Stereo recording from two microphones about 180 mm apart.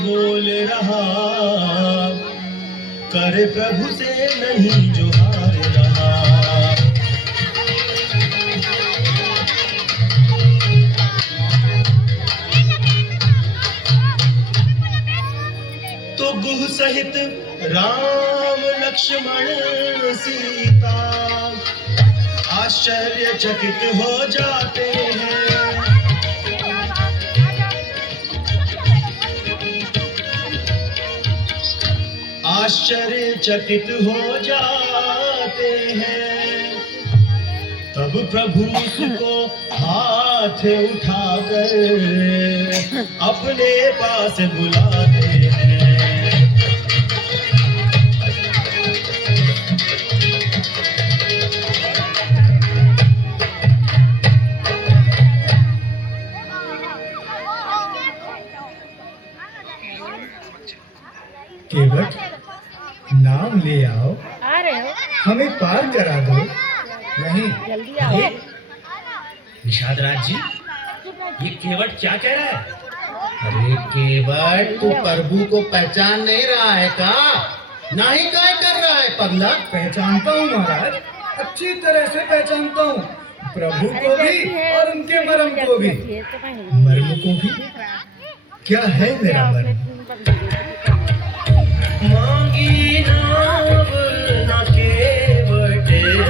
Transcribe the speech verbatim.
बोल रहा, कर प्रभु से नहीं जो हार रहा। तो गुह सहित राम लक्ष्मण सीता आश्चर्यचकित हो जाते हैं। आश्चर्यचकित हो जाते हैं। तब प्रभु उसको हाथ उठाकर अपने पास बुलाते हैं। केवट नाम ले आओ, आ रहे हो? हमें पार करा दो। नहीं, जल्दी आओ। निषादराज जी, ये केवट क्या कह रहा है? अरे केवट, तू प्रभु को पहचान नहीं रहा है का? नहीं क्या कर रहा है पगला? पहचानता हूँ महाराज, अच्छी तरह से पहचानता हूँ, प्रभु को भी और उनके मर्म को भी। मर्म को भी? क्या है मेरा मर्म? मांगी नाव ना केवट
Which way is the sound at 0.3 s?
20° right (ahead or behind).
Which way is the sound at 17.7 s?
20° right (ahead or behind).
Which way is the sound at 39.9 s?
20° right (ahead or behind).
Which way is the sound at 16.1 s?
25° right (ahead or behind).